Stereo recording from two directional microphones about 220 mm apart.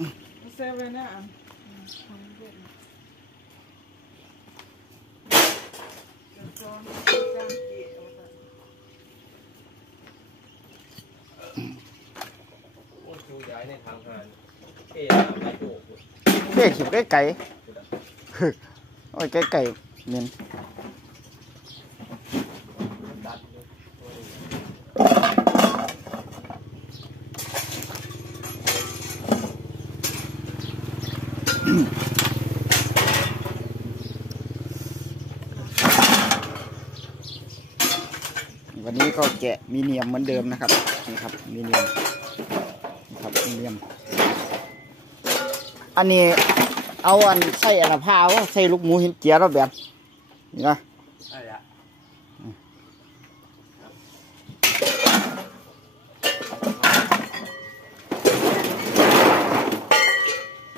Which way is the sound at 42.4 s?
40° right (ahead or behind).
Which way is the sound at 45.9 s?
15° right (ahead or behind).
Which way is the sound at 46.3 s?
35° right (ahead or behind).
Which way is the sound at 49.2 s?
10° right (ahead or behind).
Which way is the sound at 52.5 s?
10° right (ahead or behind).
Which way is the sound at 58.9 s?
10° right (ahead or behind).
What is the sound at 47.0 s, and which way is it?
Speech, 15° right (ahead or behind).